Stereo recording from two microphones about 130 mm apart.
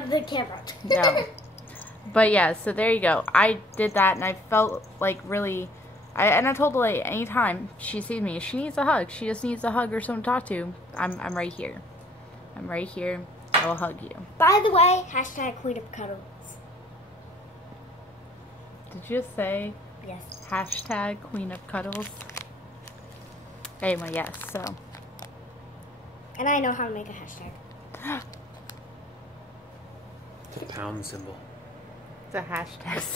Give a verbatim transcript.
the camera. No. But yeah, so there you go. I did that, and I felt like really, I, and I told Lily anytime she sees me, if she needs a hug, she just needs a hug or someone to talk to, I'm, I'm right here. I'm right here. I will hug you. By the way, hashtag Queen of Cuddles. Did you just say? Yes. Hashtag Queen of Cuddles? Anyway, yes, so. And I know how to make a hashtag. The pound symbol. It's a hashtag.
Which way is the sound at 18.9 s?
15° left (ahead or behind).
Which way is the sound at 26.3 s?
85° left.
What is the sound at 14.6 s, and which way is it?
A woman's voice, 50° left (ahead or behind).